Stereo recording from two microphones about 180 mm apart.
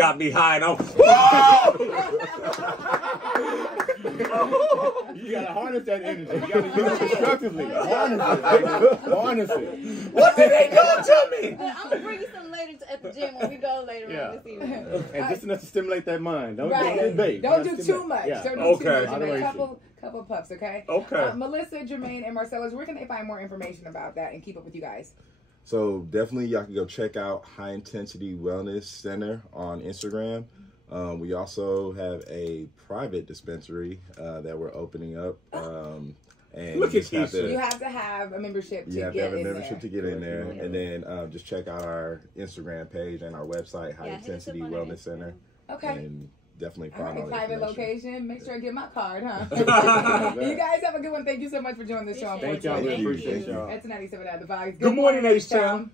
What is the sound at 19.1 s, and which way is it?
Speech, centre (ahead or behind).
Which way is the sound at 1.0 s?
20° left (ahead or behind).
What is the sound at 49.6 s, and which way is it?
Speech, 5° left (ahead or behind).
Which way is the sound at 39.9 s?
10° right (ahead or behind).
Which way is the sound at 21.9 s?
40° left (ahead or behind).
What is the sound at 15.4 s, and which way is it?
Snicker, 5° left (ahead or behind).